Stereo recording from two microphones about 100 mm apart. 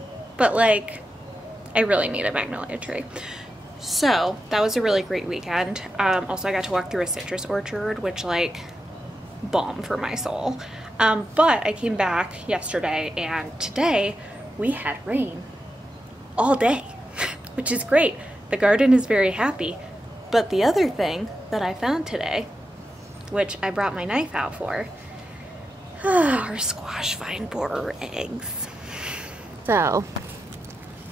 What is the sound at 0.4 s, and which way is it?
A woman's voice, 10° right (ahead or behind).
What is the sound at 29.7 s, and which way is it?
Speech, 30° right (ahead or behind).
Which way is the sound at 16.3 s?
10° right (ahead or behind).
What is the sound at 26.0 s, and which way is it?
Speech, 15° right (ahead or behind).